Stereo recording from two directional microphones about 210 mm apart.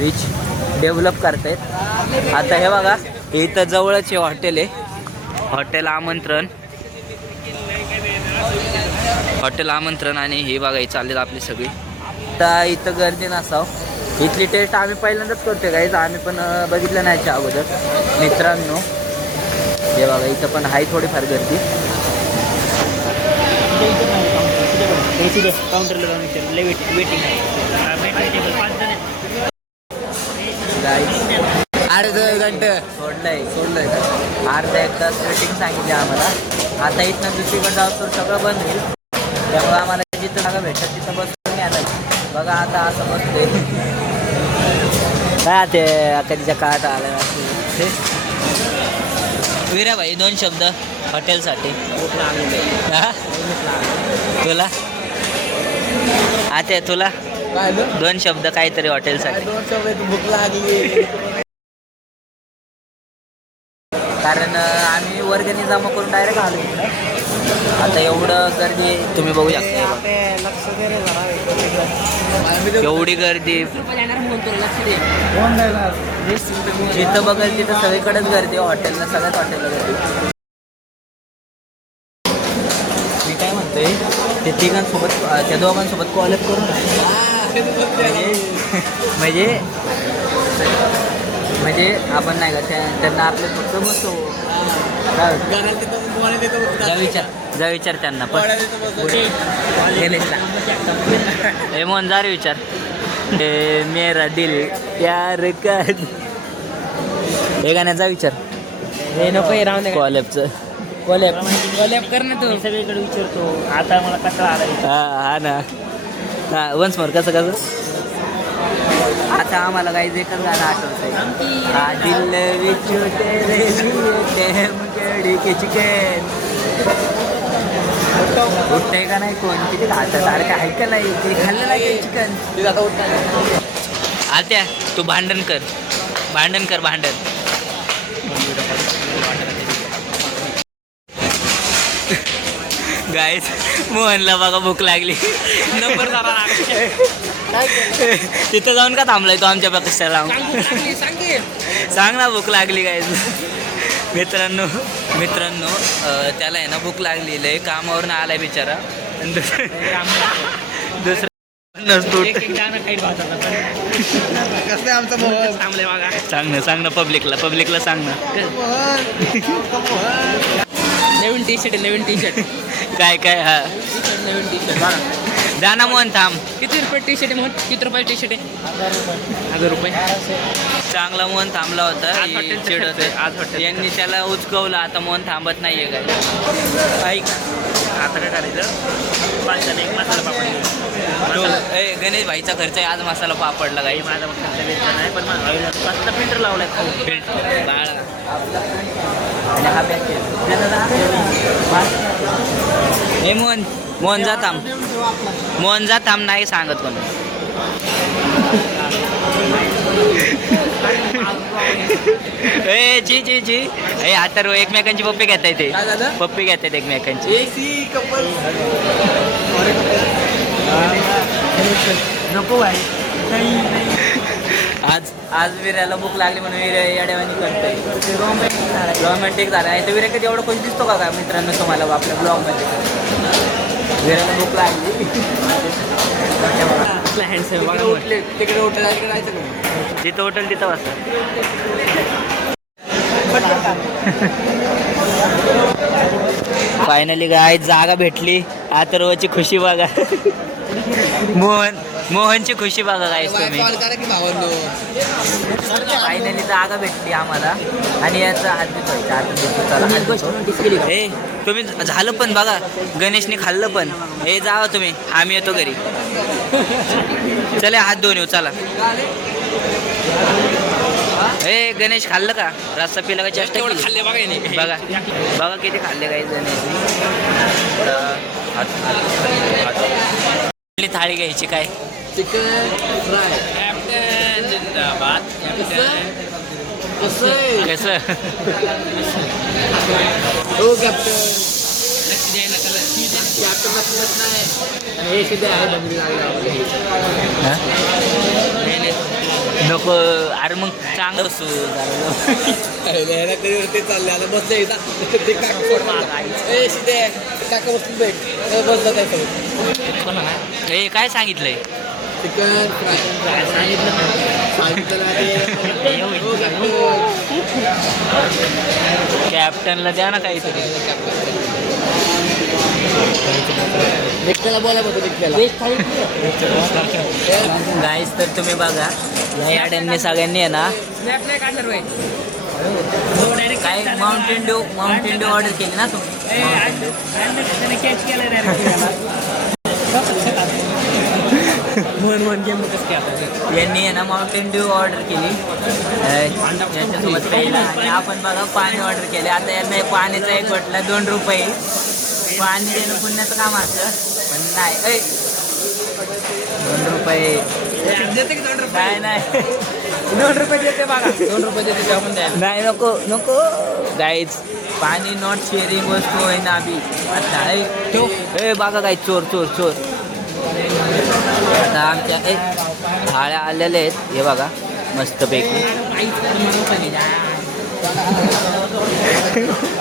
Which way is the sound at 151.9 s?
5° left (ahead or behind).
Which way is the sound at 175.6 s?
10° left (ahead or behind).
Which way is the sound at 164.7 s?
40° right (ahead or behind).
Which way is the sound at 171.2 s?
30° right (ahead or behind).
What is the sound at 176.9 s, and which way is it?
Speech, 35° right (ahead or behind).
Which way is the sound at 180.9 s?
5° left (ahead or behind).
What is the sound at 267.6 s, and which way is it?
Speech, 15° left (ahead or behind).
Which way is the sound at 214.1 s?
5° left (ahead or behind).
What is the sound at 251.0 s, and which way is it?
Speech, 15° left (ahead or behind).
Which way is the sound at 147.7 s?
10° left (ahead or behind).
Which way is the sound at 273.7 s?
35° left (ahead or behind).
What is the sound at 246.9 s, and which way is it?
Speech, 35° left (ahead or behind).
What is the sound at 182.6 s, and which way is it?
Speech, 20° left (ahead or behind).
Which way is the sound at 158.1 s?
Centre (ahead or behind).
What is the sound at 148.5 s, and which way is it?
Speech, 30° left (ahead or behind).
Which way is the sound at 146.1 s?
25° left (ahead or behind).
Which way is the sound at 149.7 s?
10° left (ahead or behind).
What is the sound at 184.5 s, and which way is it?
Speech, 15° left (ahead or behind).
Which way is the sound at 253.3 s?
45° left (ahead or behind).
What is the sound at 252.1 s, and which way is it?
A man's voice, 5° left (ahead or behind).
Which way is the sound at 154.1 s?
5° left (ahead or behind).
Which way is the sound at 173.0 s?
5° left (ahead or behind).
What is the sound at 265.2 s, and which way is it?
Speech, 5° left (ahead or behind).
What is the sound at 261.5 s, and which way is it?
A man's voice, 5° left (ahead or behind).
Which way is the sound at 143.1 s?
Centre (ahead or behind).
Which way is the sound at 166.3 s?
10° left (ahead or behind).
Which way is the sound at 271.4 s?
5° left (ahead or behind).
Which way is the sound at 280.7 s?
5° right (ahead or behind).